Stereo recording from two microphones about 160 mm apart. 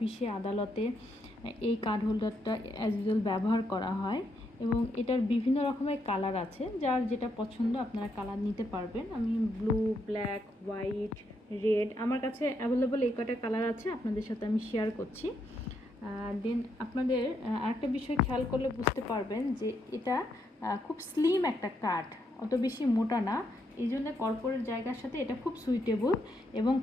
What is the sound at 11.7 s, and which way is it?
A woman's voice, 20° left (ahead or behind).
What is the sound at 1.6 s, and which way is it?
A woman's voice, 30° left (ahead or behind).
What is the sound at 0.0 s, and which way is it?
A woman's voice, 40° left (ahead or behind).